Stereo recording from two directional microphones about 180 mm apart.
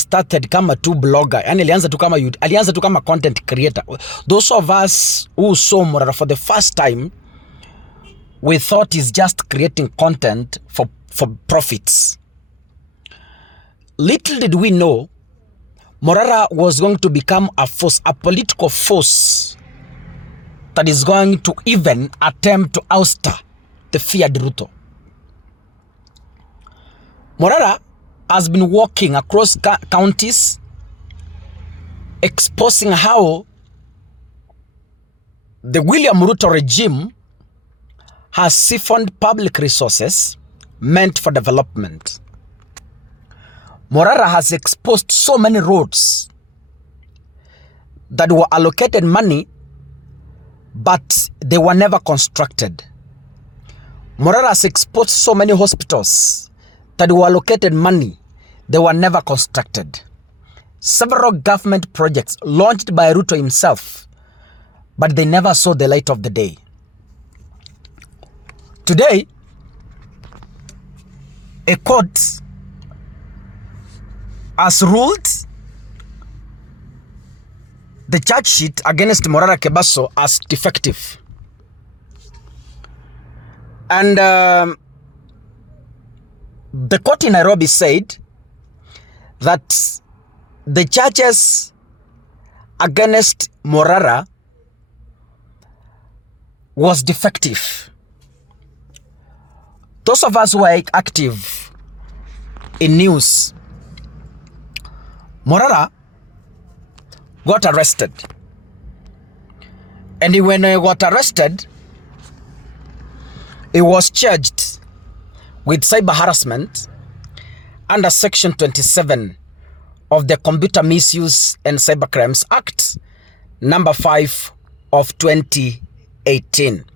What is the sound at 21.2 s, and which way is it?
Speech, 30° left (ahead or behind).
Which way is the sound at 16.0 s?
35° left (ahead or behind).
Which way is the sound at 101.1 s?
35° left (ahead or behind).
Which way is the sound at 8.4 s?
40° left (ahead or behind).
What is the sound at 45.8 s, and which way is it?
Speech, 25° left (ahead or behind).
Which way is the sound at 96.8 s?
20° left (ahead or behind).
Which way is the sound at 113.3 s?
15° left (ahead or behind).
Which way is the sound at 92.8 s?
25° left (ahead or behind).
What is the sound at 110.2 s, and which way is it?
A man's voice, 30° left (ahead or behind).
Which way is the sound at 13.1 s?
35° left (ahead or behind).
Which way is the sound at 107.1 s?
35° left (ahead or behind).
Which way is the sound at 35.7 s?
45° left (ahead or behind).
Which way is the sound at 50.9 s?
20° left (ahead or behind).